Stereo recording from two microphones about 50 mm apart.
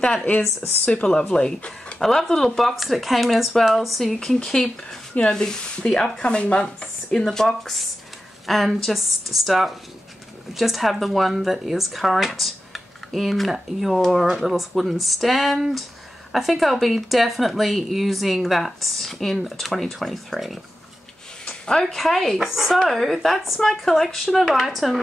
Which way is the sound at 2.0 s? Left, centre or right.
Centre.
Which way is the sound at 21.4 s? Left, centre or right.
Centre.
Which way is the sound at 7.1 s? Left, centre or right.
Centre.